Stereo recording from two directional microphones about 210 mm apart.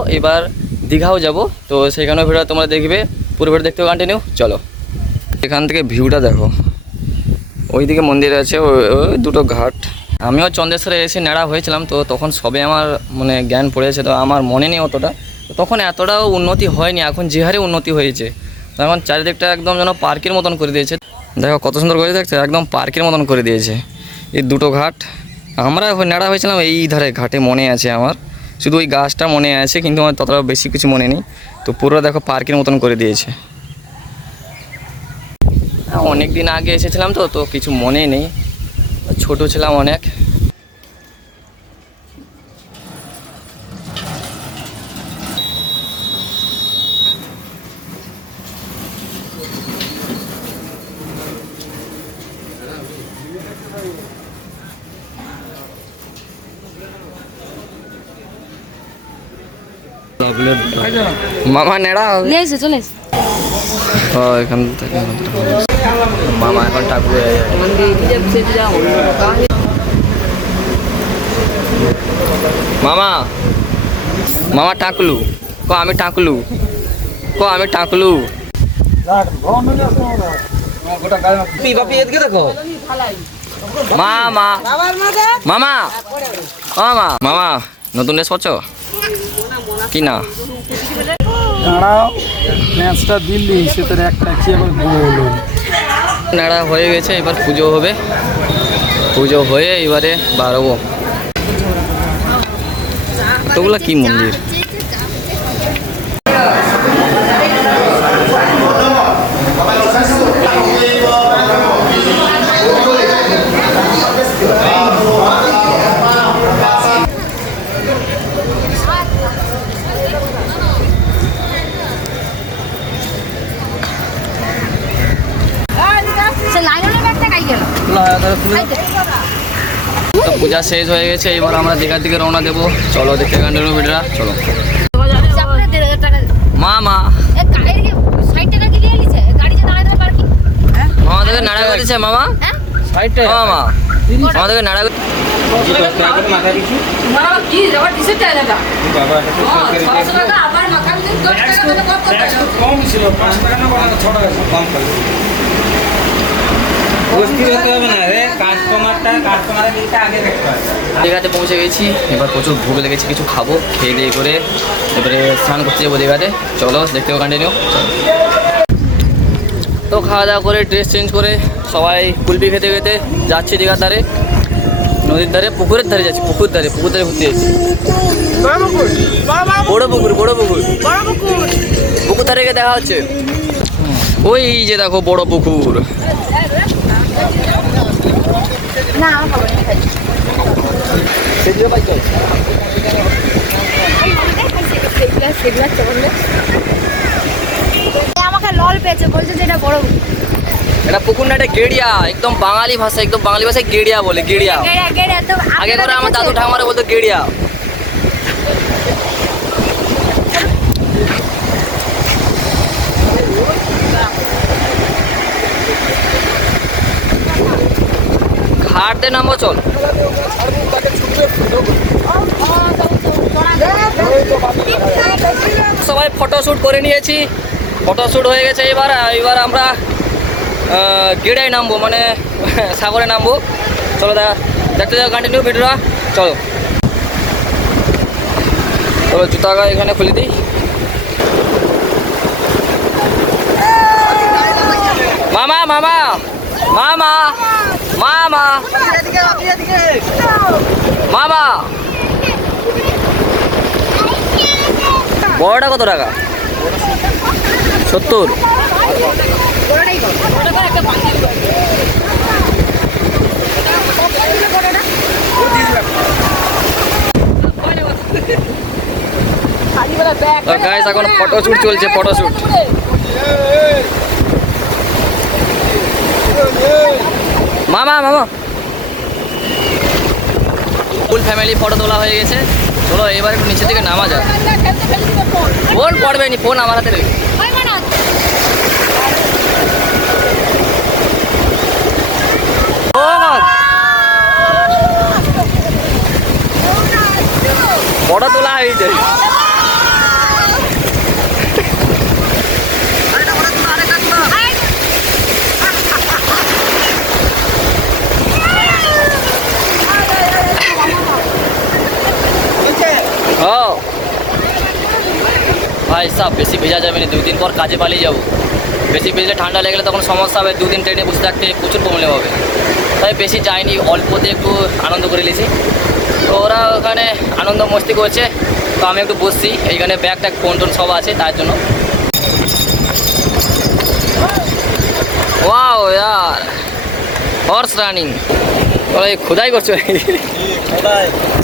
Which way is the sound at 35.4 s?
Centre (ahead or behind).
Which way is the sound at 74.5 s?
Centre (ahead or behind).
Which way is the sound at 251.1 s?
5° right (ahead or behind).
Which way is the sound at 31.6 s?
5° right (ahead or behind).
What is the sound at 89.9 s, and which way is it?
Speech, 5° right (ahead or behind).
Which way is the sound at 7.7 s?
5° right (ahead or behind).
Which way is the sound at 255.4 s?
10° right (ahead or behind).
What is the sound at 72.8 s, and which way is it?
Speech, 5° right (ahead or behind).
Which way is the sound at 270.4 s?
5° right (ahead or behind).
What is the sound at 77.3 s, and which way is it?
Speech, 5° right (ahead or behind).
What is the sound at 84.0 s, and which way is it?
Speech, 5° right (ahead or behind).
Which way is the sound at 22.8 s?
5° right (ahead or behind).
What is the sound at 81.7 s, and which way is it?
Speech, 50° right (ahead or behind).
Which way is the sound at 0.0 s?
5° right (ahead or behind).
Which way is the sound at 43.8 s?
Centre (ahead or behind).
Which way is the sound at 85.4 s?
10° right (ahead or behind).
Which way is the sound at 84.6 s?
25° left (ahead or behind).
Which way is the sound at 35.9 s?
5° right (ahead or behind).